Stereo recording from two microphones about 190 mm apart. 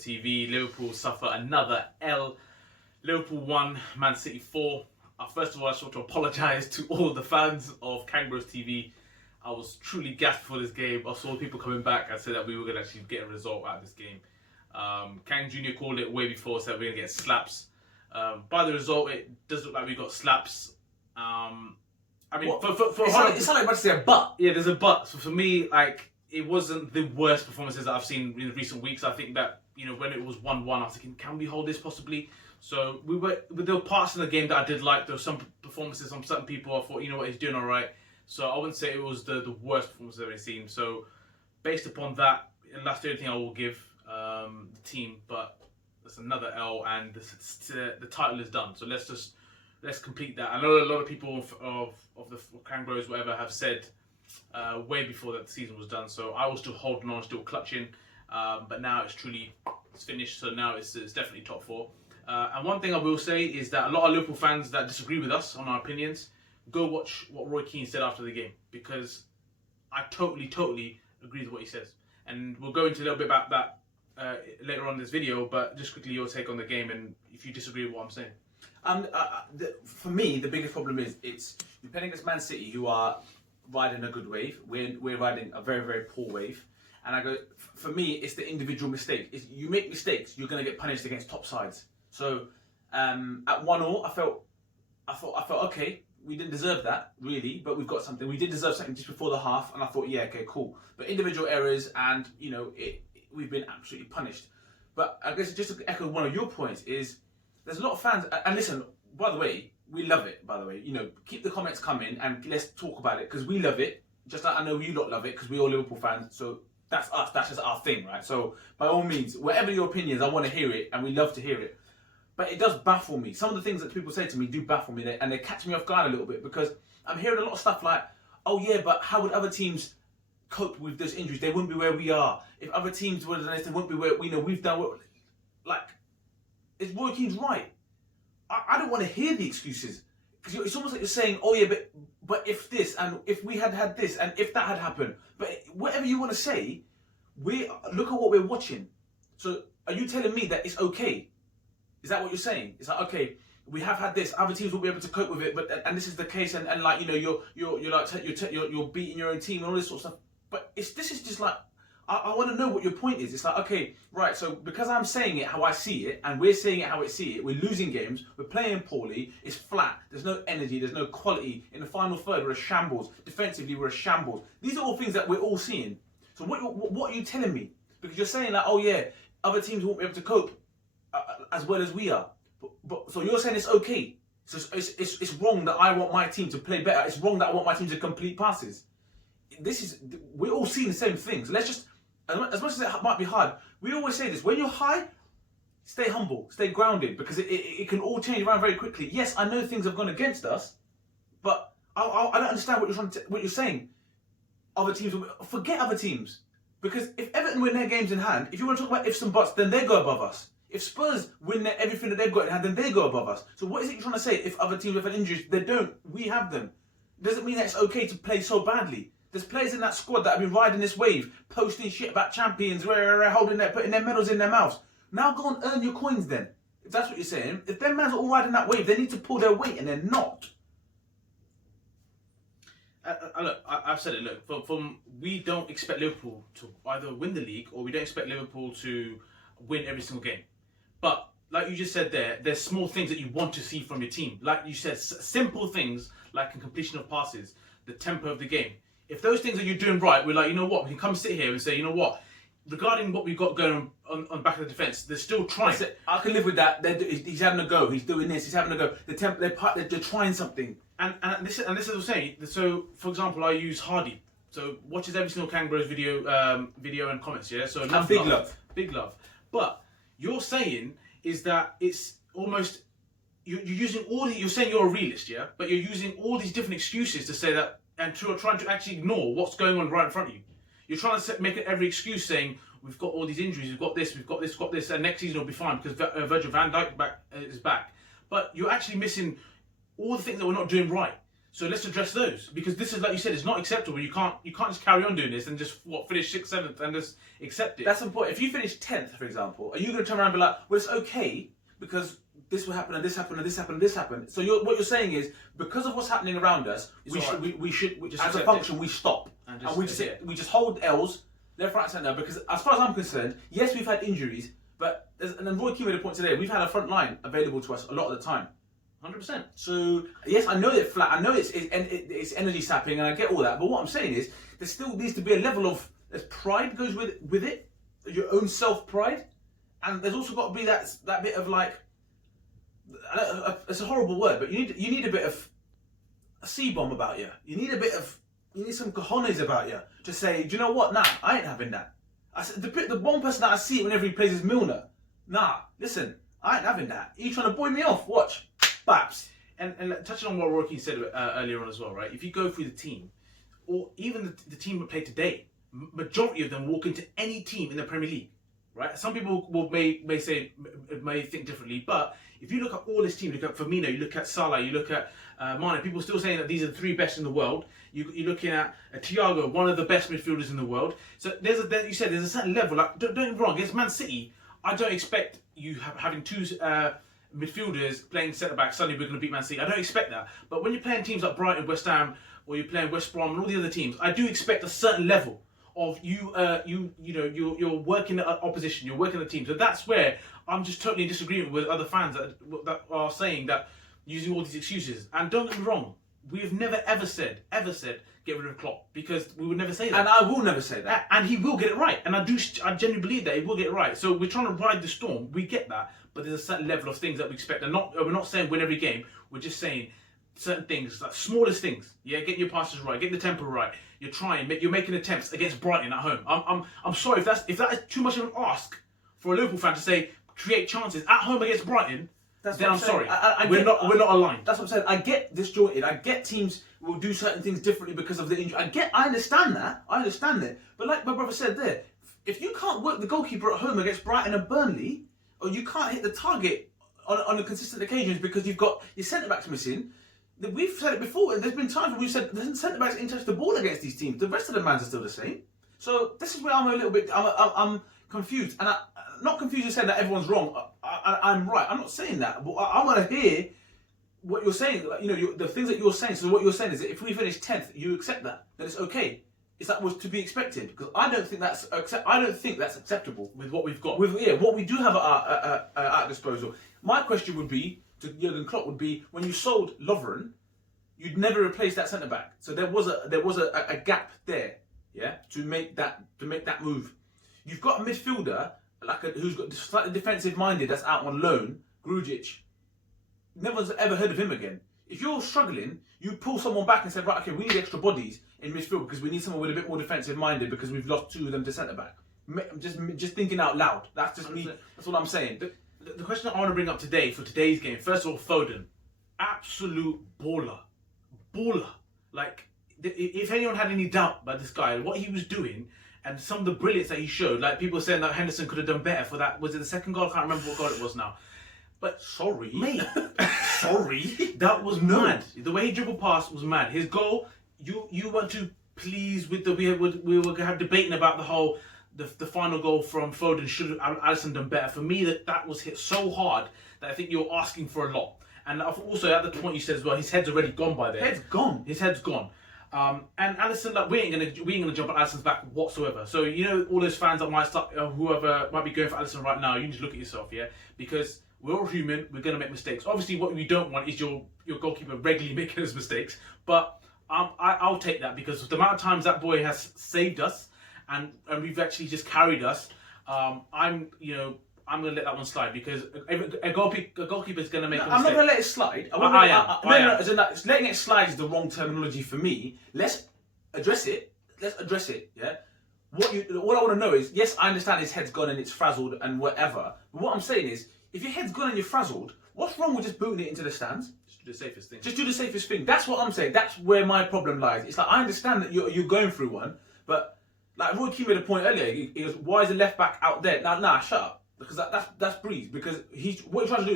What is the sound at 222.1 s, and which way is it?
A man's voice, 15° left (ahead or behind).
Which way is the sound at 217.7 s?
15° left (ahead or behind).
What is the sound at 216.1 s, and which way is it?
A man's voice, 15° left (ahead or behind).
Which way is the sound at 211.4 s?
15° left (ahead or behind).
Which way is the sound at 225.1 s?
15° left (ahead or behind).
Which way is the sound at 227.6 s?
15° left (ahead or behind).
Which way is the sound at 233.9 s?
5° right (ahead or behind).